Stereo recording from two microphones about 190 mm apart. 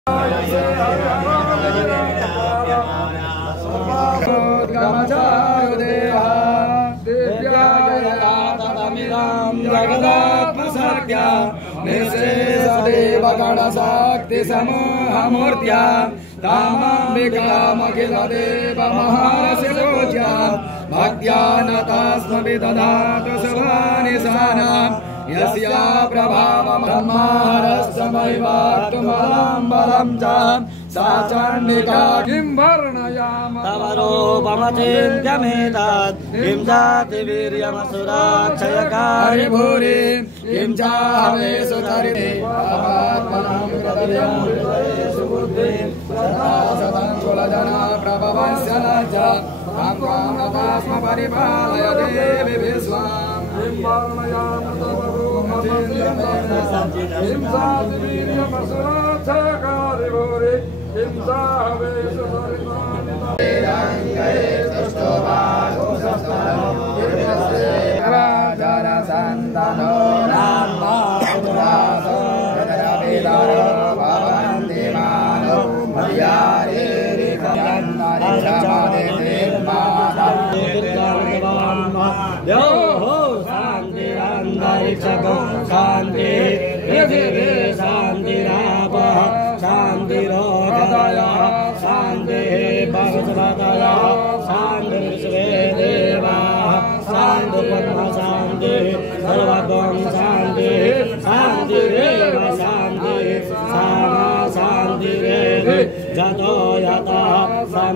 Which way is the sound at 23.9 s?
65° left (ahead or behind).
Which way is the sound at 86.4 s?
60° left (ahead or behind).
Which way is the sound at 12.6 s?
55° left (ahead or behind).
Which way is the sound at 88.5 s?
60° left (ahead or behind).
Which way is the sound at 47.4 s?
50° left (ahead or behind).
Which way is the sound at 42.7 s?
45° left (ahead or behind).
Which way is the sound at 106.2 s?
60° left (ahead or behind).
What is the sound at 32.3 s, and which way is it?
Male singing, 60° left (ahead or behind).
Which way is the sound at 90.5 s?
60° left (ahead or behind).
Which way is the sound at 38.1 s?
25° left (ahead or behind).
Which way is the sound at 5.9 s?
45° left (ahead or behind).